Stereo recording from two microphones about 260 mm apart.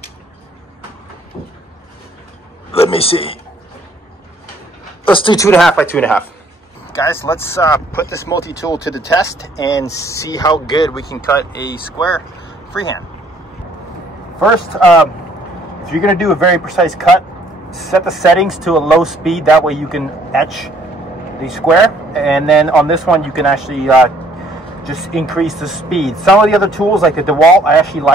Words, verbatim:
Let me see. Let's do two and a half by two and a half. Guys, let's uh, put this multi-tool to the test and see how good we can cut a square freehand. First, um, if you're gonna do a very precise cut, set the settings to a low speed. That way you can etch the square. And then on this one, you can actually uh, just increase the speed. Some of the other tools like the DeWalt, I actually like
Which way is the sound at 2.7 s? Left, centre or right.
Left.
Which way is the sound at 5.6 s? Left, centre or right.
Centre.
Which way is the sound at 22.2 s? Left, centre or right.
Centre.